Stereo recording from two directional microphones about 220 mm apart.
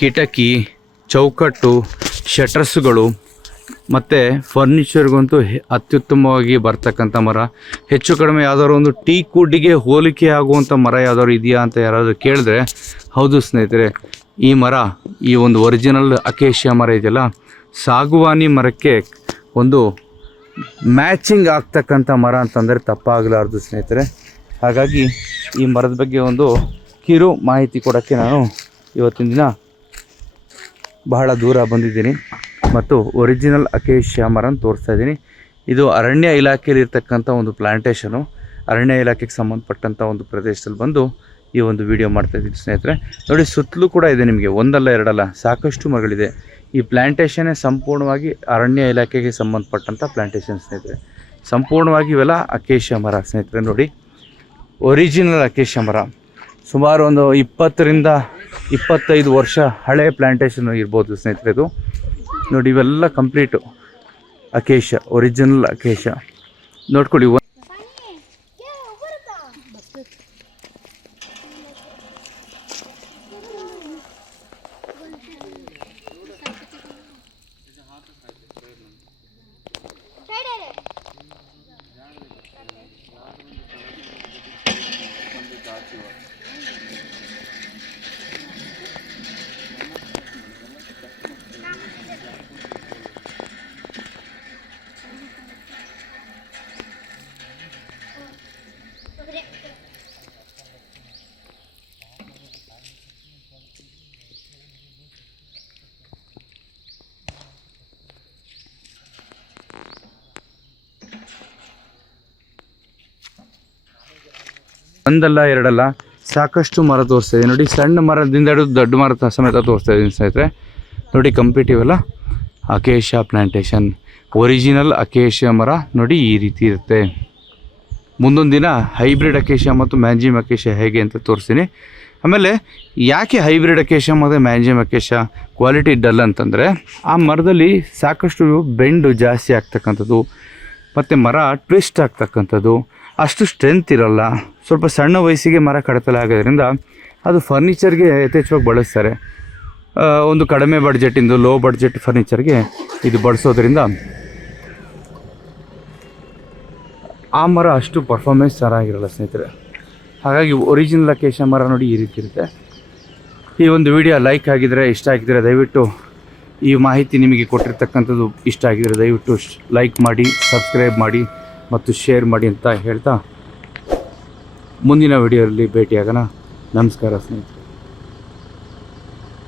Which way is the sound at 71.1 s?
30° left (ahead or behind).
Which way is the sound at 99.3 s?
50° right (ahead or behind).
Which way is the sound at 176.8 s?
Centre (ahead or behind).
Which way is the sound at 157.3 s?
Centre (ahead or behind).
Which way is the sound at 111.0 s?
40° right (ahead or behind).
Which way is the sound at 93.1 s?
55° right (ahead or behind).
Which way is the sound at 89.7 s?
50° right (ahead or behind).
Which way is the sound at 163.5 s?
Centre (ahead or behind).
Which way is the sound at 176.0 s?
10° left (ahead or behind).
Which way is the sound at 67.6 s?
30° left (ahead or behind).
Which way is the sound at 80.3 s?
15° right (ahead or behind).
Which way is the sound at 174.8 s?
Centre (ahead or behind).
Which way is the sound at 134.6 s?
Centre (ahead or behind).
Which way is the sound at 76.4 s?
Centre (ahead or behind).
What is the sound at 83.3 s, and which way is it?
Music, 30° right (ahead or behind).